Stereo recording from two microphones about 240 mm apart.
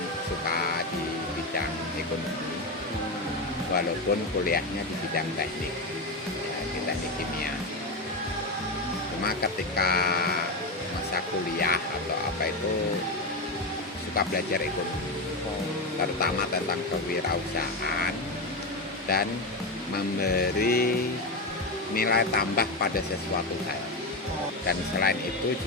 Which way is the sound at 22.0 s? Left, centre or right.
Left.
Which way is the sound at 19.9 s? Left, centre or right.
Left.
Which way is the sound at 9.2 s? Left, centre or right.
Left.